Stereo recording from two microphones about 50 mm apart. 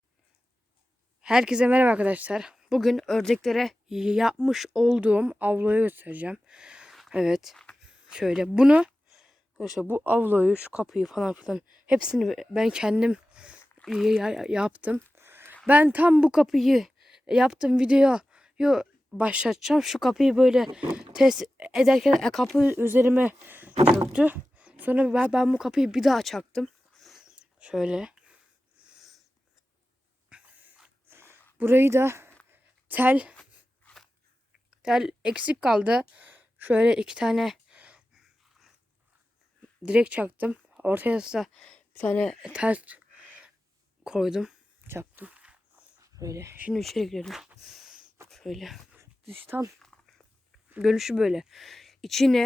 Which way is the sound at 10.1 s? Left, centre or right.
Right.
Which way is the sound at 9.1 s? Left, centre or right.
Centre.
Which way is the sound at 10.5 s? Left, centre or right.
Right.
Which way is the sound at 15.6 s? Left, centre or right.
Right.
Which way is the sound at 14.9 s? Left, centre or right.
Right.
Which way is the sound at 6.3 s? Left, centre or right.
Centre.